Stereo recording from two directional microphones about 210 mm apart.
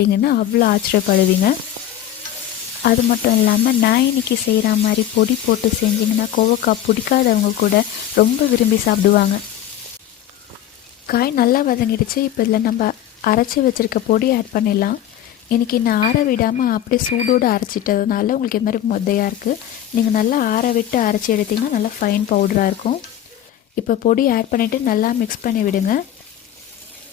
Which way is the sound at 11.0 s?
45° left (ahead or behind).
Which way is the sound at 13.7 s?
40° left (ahead or behind).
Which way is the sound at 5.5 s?
60° left (ahead or behind).